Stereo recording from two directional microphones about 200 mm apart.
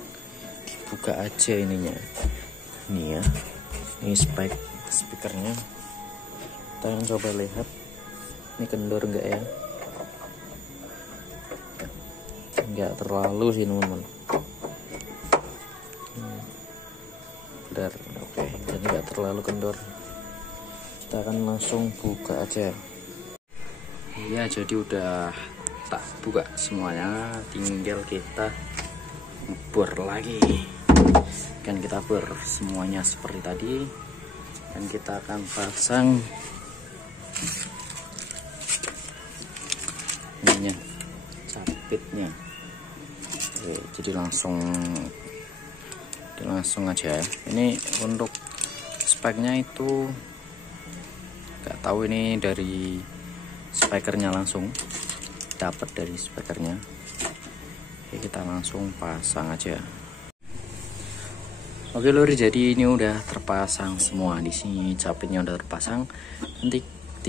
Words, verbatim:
Dibuka aja ininya. Ini ya. Ini spek speakernya. Kita akan coba lihat. Ini kendor enggak ya? Enggak terlalu sih teman-teman. Hmm. Benar. Oke, jadi enggak terlalu kendor. Kita akan langsung buka aja. Ya, jadi udah tak buka semuanya, tinggal kita bor lagi. Kan kita bor semuanya seperti tadi, dan kita akan pasang ininya, capitnya. Oke, jadi langsung langsung aja. Ini untuk speknya itu nggak tahu, ini dari speakernya langsung dapat dari speakernya. Oke, kita langsung pasang aja. Oke lur, jadi ini udah terpasang semua di sini, capitnya udah terpasang. Nanti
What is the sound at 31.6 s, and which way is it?
Speech, 5° right (ahead or behind).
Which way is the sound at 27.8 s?
10° right (ahead or behind).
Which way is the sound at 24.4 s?
Centre (ahead or behind).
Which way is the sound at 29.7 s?
10° right (ahead or behind).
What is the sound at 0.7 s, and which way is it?
Speech, centre (ahead or behind).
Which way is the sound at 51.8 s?
Centre (ahead or behind).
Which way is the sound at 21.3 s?
20° left (ahead or behind).